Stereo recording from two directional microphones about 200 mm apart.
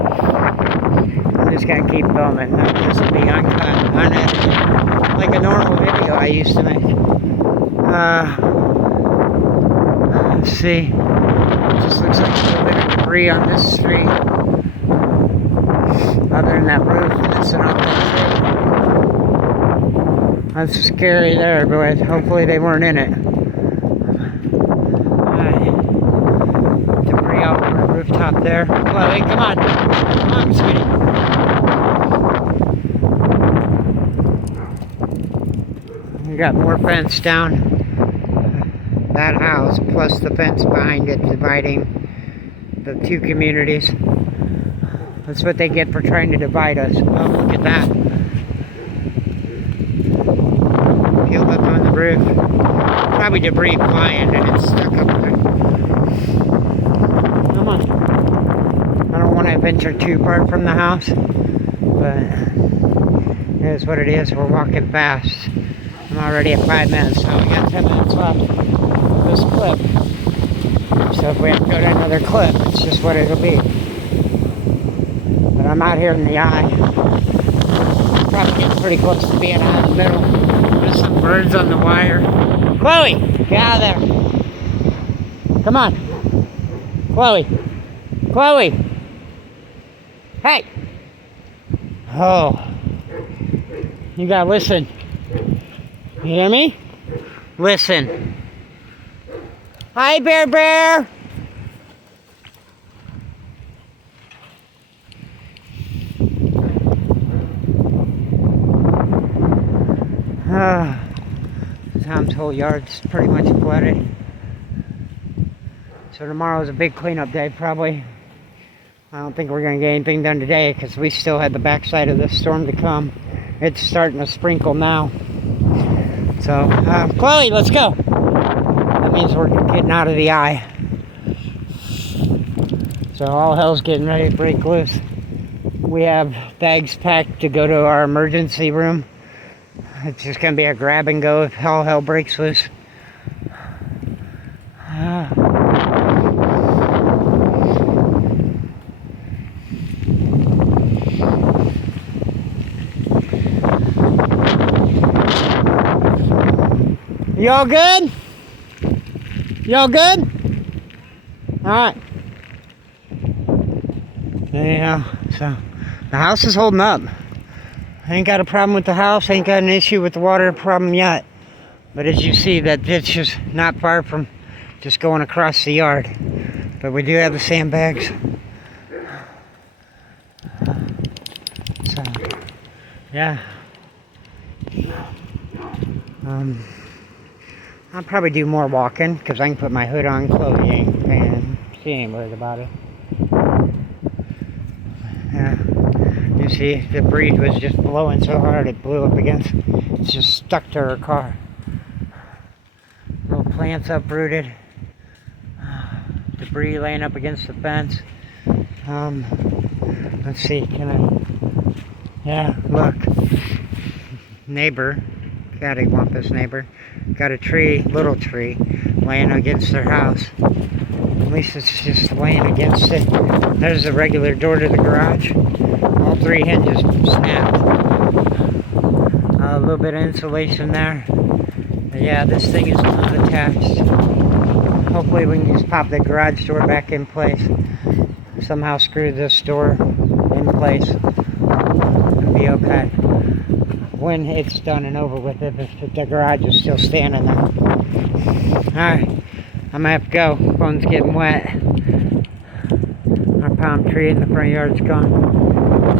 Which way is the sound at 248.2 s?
10° right (ahead or behind).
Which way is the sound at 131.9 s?
30° right (ahead or behind).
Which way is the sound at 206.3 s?
10° right (ahead or behind).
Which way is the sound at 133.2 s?
25° right (ahead or behind).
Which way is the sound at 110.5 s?
15° right (ahead or behind).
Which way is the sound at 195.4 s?
15° right (ahead or behind).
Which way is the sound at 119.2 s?
20° right (ahead or behind).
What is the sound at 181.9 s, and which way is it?
Dog, 15° right (ahead or behind).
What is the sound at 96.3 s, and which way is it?
Speech, 30° right (ahead or behind).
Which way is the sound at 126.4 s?
15° right (ahead or behind).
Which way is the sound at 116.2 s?
Centre (ahead or behind).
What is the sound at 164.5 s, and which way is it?
Speech, 25° right (ahead or behind).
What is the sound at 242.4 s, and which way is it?
Speech, 10° right (ahead or behind).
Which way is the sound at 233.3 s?
5° right (ahead or behind).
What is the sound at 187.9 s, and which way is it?
Speech, 15° right (ahead or behind).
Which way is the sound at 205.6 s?
10° right (ahead or behind).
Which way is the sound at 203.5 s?
10° right (ahead or behind).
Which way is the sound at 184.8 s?
35° right (ahead or behind).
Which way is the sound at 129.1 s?
20° right (ahead or behind).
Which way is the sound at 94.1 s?
30° right (ahead or behind).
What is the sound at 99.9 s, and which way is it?
Speech, centre (ahead or behind).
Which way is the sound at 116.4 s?
Centre (ahead or behind).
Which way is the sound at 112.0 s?
5° right (ahead or behind).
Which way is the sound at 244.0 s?
25° right (ahead or behind).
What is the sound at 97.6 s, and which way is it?
Speech, 5° right (ahead or behind).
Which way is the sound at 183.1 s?
25° right (ahead or behind).